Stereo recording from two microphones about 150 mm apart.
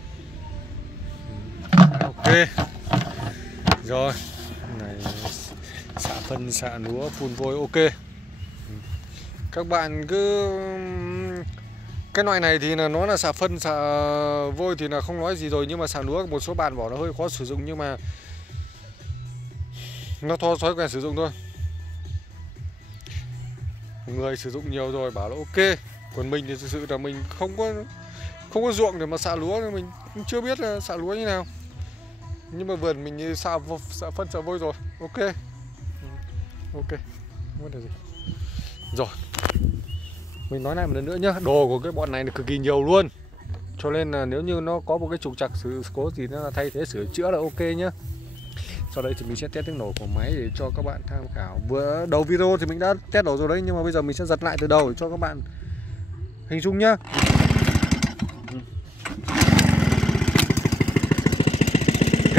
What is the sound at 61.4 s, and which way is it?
Vehicle, 45° left (ahead or behind).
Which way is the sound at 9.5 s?
5° right (ahead or behind).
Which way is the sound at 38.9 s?
5° left (ahead or behind).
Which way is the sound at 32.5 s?
Centre (ahead or behind).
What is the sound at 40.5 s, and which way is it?
Speech, 15° left (ahead or behind).